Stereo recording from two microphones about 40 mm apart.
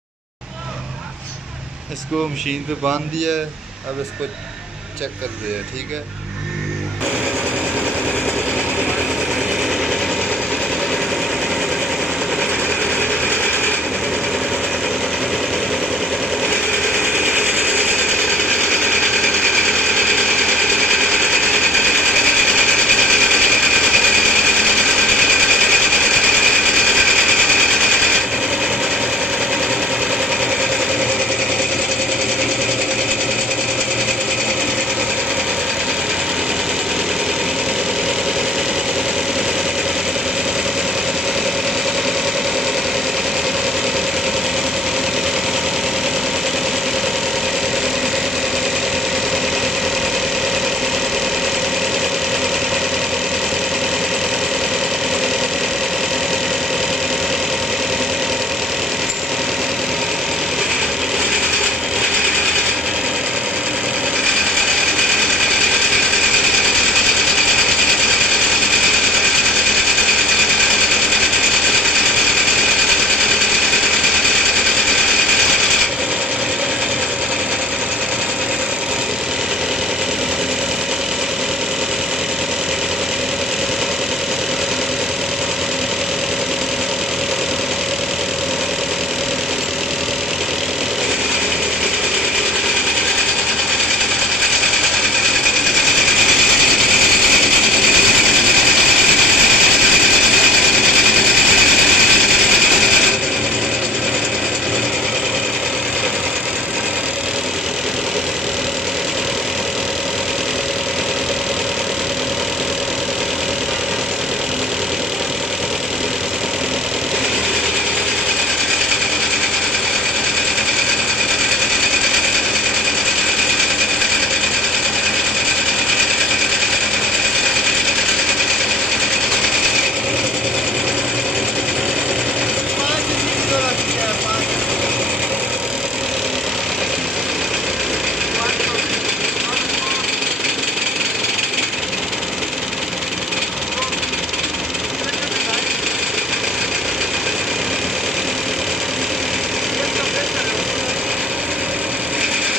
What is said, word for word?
इसको मशीन पे बांध दिया है, अब इसको चेक कर दिया। ठीक है,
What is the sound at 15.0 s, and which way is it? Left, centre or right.
Engine, centre.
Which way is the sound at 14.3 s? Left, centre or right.
Centre.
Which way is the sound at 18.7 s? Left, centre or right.
Centre.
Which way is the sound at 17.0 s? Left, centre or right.
Right.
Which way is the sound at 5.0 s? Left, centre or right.
Right.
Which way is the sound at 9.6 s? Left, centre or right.
Centre.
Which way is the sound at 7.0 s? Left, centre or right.
Right.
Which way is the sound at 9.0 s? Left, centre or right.
Centre.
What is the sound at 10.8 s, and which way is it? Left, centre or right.
Engine, centre.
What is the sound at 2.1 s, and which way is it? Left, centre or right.
Speech, centre.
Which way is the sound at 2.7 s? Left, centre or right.
Centre.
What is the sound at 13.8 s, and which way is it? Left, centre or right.
Sewing machine, centre.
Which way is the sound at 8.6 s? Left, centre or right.
Right.